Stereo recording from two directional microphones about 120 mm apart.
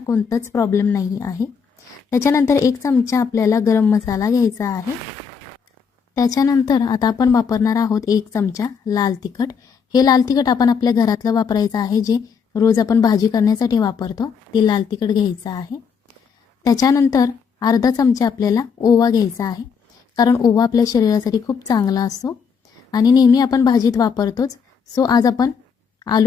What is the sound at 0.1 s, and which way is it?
Speech, 20° left (ahead or behind).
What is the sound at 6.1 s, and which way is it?
Speech, 30° left (ahead or behind).